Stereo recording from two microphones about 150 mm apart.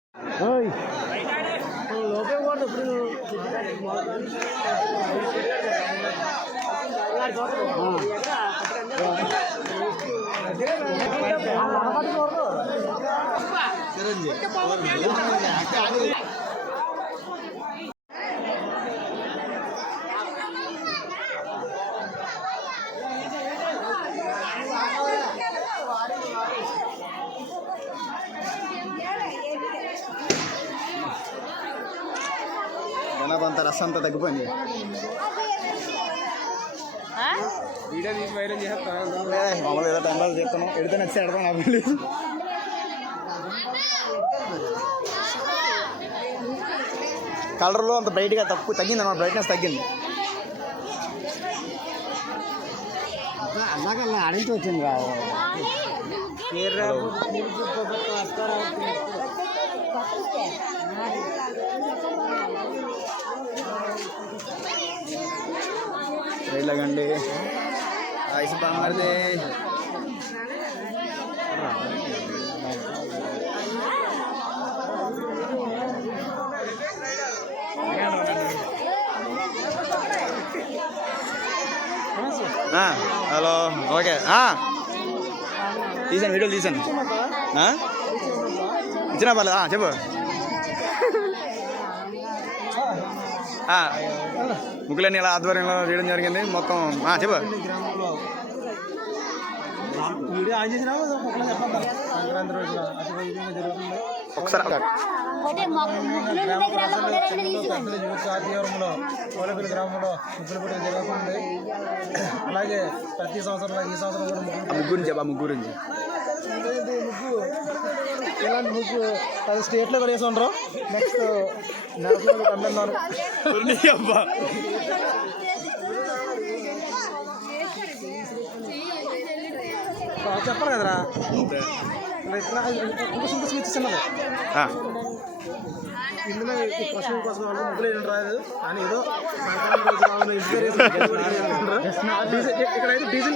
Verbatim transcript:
కొంత రసం అంతా తగ్గిపోయింది. మామూలు ఏదో టైం పాస్ చెప్తాను, ఎడితే నచ్చి ఎడతాను అప్పుడు. కలర్లో అంత బ్రైట్గా తక్కువ తగ్గింది అన్నమాట, బ్రైట్నెస్ తగ్గింది. అన్నాకల్లా ఆడించి వచ్చింది రా. వెళ్ళగండి ఐసు బామ్మది హలో ఓకే తీసాను, వీడియోలు తీసాను. ఇచ్చినా పర్లేదు, చెప్పు. ముగ్గులన్నీ ఇలా ఆధ్వర్యంలో చేయడం జరిగింది మొత్తం. చెప్పు. ఒకసారి ఆధ్వర్యంలో కోలపల్లి గ్రామంలో ముగ్గుల పోటీ జరుగుతుంది. అలాగే ప్రతి సంవత్సరం ఈ సంవత్సరం కూడా ముగ్గురు గురించి చెప్పా ముగ్గురు గురించి ముగ్గు ఇలాంటి ముగ్గు అది స్టేట్లో కూడా వేసి ఉంటారు. నెక్స్ట్ నేషనల్ పంపిస్తున్నారు. చెప్పాలి కదరా చిన్నది. ఇందులో పశువుల కోసం వాళ్ళు ముగ్గులు వేయడం రాదు కానీ ఏదో ఇక్కడైతే డీజిల్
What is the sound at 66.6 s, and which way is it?
A man's voice, 25° right (ahead or behind).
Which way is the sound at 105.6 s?
5° left (ahead or behind).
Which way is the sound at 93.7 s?
10° right (ahead or behind).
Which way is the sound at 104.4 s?
10° right (ahead or behind).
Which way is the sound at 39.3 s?
15° left (ahead or behind).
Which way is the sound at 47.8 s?
15° right (ahead or behind).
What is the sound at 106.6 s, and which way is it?
A woman's voice, 15° left (ahead or behind).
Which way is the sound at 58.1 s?
30° left (ahead or behind).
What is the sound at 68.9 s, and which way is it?
Speech, 35° left (ahead or behind).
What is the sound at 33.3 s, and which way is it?
Speech, 55° left (ahead or behind).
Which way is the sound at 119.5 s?
40° left (ahead or behind).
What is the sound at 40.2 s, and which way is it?
Speech, 90° left.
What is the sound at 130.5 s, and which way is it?
Speech, 25° left (ahead or behind).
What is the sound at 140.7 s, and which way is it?
Speech, 5° right (ahead or behind).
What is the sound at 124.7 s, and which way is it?
Speech, 40° left (ahead or behind).